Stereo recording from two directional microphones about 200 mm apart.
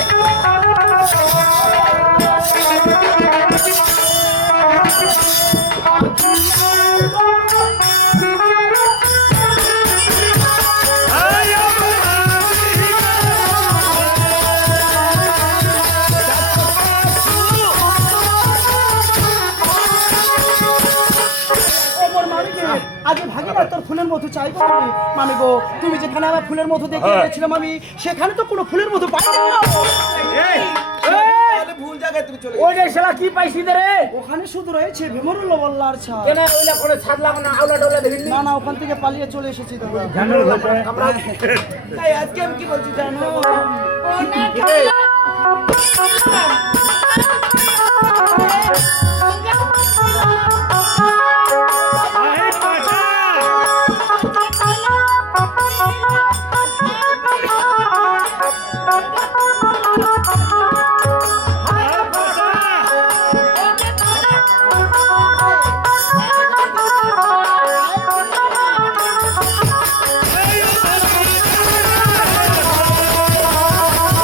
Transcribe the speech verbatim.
আগে ভাগিনা তোর ফুলের মধু চাইবো আমি মামি গো তুমি যেখানে আমার ফুলের মধু দেখে গেছিলাম আমি সেখানে তো কোনো ফুলের মধু পাইনি ভুল জায়গায় তুমি চলে ওই শালা কি পাইছি রে ওখানে শুধু রয়েছে ভেমরুল বল্লার ছা কেন ওইলা করে ছাড়লাম না আউলা ডলা দেখিনি না না ওখান থেকে পালিয়ে চলে এসেছি তো জানার ঘরে আমরা তাই আজকে আমি কি বলছি জানো অনেক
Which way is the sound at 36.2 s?
25° left (ahead or behind).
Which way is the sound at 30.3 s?
50° left (ahead or behind).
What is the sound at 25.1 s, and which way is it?
A man's voice, 15° right (ahead or behind).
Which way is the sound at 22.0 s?
10° right (ahead or behind).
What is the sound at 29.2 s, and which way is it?
Music, 30° left (ahead or behind).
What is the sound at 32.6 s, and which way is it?
A man's voice, 15° right (ahead or behind).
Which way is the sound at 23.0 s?
15° right (ahead or behind).